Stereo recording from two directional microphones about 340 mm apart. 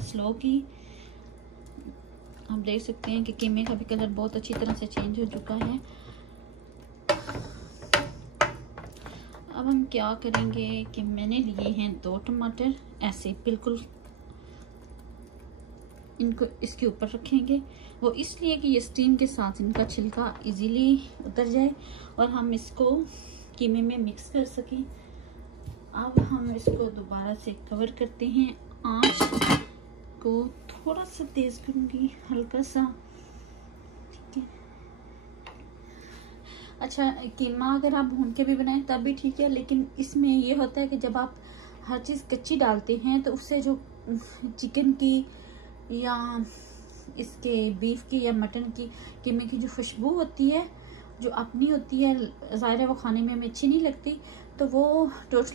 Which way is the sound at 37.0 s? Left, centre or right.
Centre.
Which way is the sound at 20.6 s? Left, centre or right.
Centre.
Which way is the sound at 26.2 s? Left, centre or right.
Right.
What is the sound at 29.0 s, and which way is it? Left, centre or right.
Dishes, centre.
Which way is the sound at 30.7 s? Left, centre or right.
Centre.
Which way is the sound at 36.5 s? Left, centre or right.
Centre.